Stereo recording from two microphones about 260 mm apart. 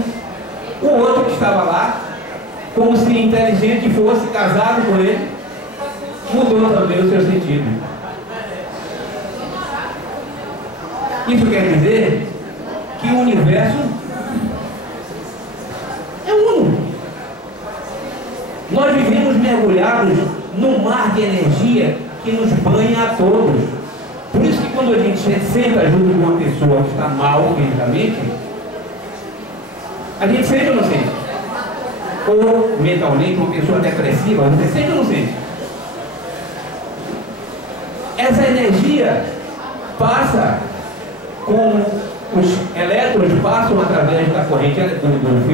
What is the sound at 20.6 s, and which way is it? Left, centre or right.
Speech, right.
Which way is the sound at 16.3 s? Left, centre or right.
Centre.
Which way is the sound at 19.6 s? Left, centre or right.
Centre.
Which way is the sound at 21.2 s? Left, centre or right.
Centre.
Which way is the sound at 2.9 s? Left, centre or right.
Centre.